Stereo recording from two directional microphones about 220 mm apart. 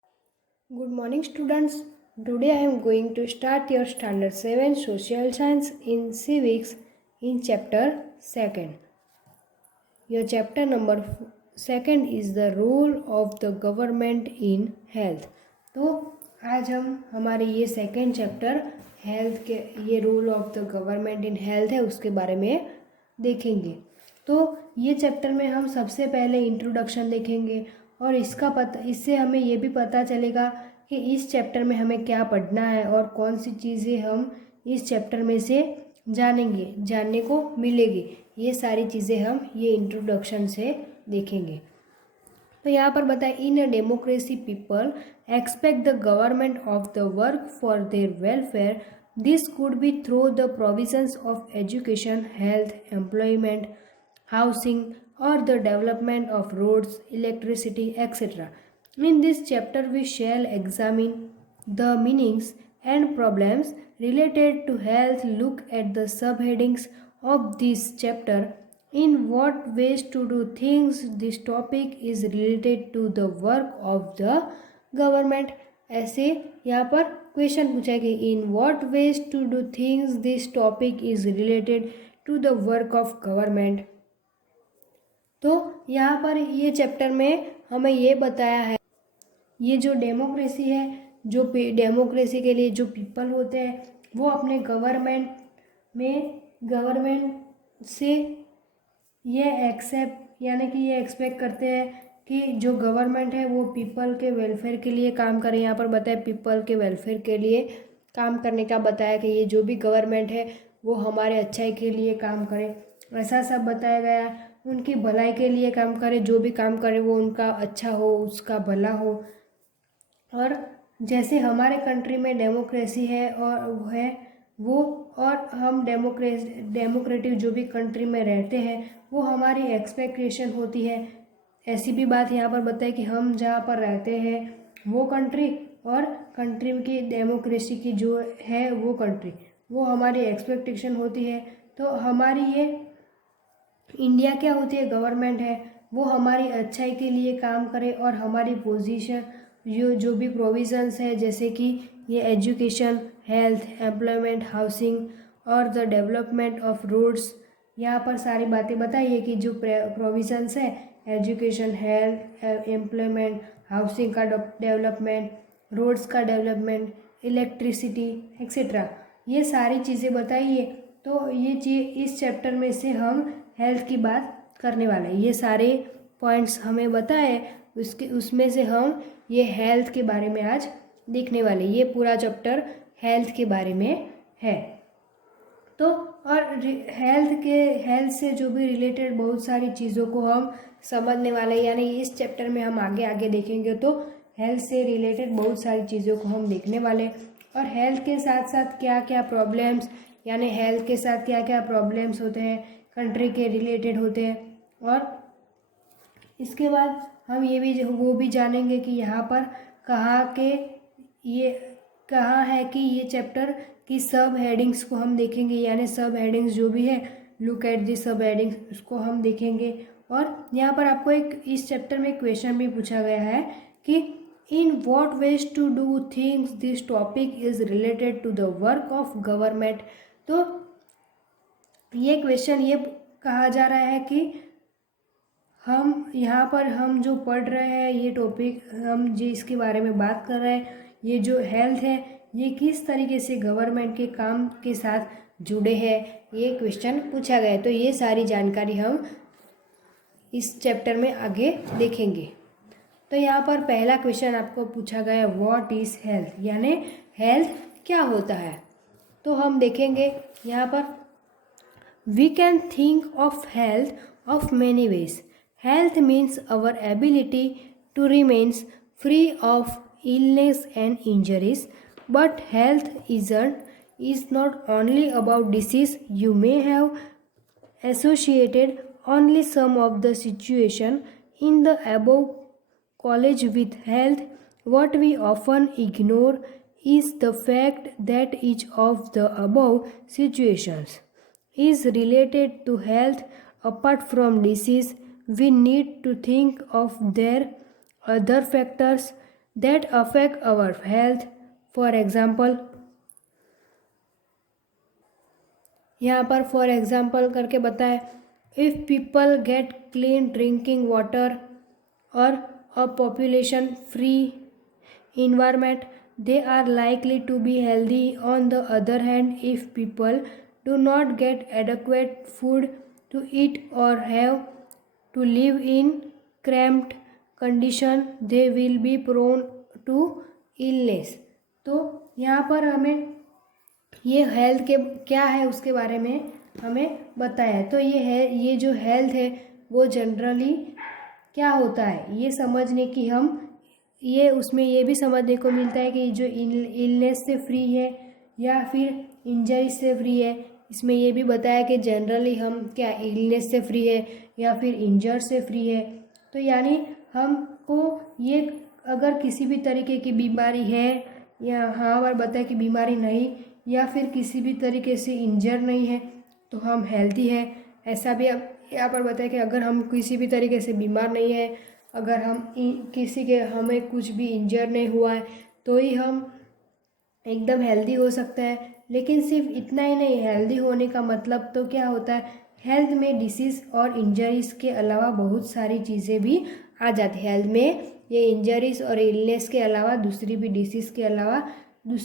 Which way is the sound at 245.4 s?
40° right (ahead or behind).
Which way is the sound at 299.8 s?
50° right (ahead or behind).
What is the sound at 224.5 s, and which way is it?
Speech, 45° right (ahead or behind).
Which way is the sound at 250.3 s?
35° right (ahead or behind).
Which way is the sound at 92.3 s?
40° right (ahead or behind).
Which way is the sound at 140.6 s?
50° right (ahead or behind).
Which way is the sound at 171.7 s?
45° right (ahead or behind).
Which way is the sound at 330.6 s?
40° right (ahead or behind).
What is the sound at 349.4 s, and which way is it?
A woman's voice, 45° right (ahead or behind).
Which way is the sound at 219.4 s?
50° right (ahead or behind).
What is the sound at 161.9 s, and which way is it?
A woman's voice, 50° right (ahead or behind).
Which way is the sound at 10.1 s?
40° right (ahead or behind).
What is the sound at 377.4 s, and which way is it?
A woman's voice, 45° right (ahead or behind).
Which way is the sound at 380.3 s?
45° right (ahead or behind).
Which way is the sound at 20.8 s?
40° right (ahead or behind).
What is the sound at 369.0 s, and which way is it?
A woman's voice, 45° right (ahead or behind).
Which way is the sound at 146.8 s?
50° right (ahead or behind).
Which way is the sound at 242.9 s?
50° right (ahead or behind).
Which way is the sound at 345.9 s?
50° right (ahead or behind).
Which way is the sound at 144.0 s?
45° right (ahead or behind).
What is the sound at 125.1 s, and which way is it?
A woman's voice, 45° right (ahead or behind).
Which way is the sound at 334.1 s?
45° right (ahead or behind).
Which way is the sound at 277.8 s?
50° right (ahead or behind).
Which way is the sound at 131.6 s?
45° right (ahead or behind).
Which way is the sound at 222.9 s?
50° right (ahead or behind).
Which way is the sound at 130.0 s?
50° right (ahead or behind).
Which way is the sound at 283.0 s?
50° right (ahead or behind).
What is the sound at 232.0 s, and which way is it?
Speech, 50° right (ahead or behind).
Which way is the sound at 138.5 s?
45° right (ahead or behind).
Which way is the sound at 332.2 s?
50° right (ahead or behind).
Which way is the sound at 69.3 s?
50° right (ahead or behind).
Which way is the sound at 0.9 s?
35° right (ahead or behind).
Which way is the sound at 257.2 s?
40° right (ahead or behind).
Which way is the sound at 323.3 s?
45° right (ahead or behind).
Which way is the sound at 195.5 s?
35° right (ahead or behind).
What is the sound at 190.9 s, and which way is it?
A woman's voice, 40° right (ahead or behind).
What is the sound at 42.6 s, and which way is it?
A woman's voice, 45° right (ahead or behind).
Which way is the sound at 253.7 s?
40° right (ahead or behind).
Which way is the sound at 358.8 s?
45° right (ahead or behind).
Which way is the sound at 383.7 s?
45° right (ahead or behind).